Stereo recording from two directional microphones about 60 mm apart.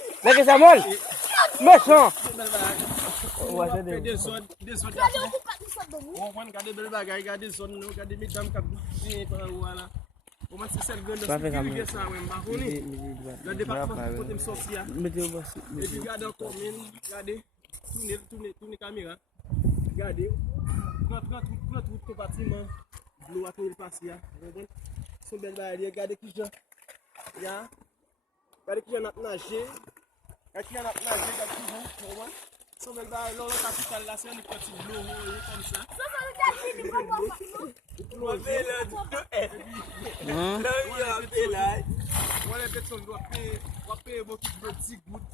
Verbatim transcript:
Lagi Samuel. Mesmo. Dia son, dia son. Oh, man kade berbagai kade son, kade midam kat ni wala. O man se serve de ce sa wem ba ko ni. Le département côté social. Météo basi. Et puis garde commune, garder tourner tourner tourner caméra. Garder. Notre notre notre tout bâtiment l'eau a tout passé là. Son belle barrière, garder qui gens. Ya. Garder qui gens n'a nager. Garder qui gens n'a nager, garder qui gens. Son belle barrière, l'eau capitale là, c'est une petite l'eau comme ça. On va faire le deux F. Là, il y a un peu là. On va faire son doigt, on va faire beaucoup de petits gouttes.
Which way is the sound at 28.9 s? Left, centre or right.
Left.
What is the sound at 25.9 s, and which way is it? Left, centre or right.
Speech, left.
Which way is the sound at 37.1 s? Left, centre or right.
Left.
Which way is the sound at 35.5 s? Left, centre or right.
Centre.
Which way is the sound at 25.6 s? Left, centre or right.
Left.